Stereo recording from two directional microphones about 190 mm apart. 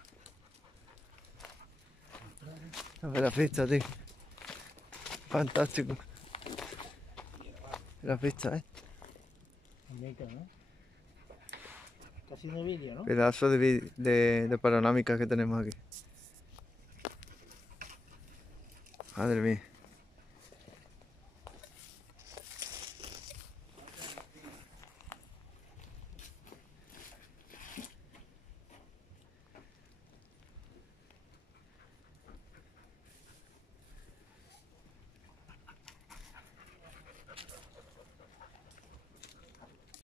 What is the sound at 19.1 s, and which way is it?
Speech, 5° right (ahead or behind).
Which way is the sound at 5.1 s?
Centre (ahead or behind).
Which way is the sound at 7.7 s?
5° left (ahead or behind).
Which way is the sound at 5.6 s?
5° right (ahead or behind).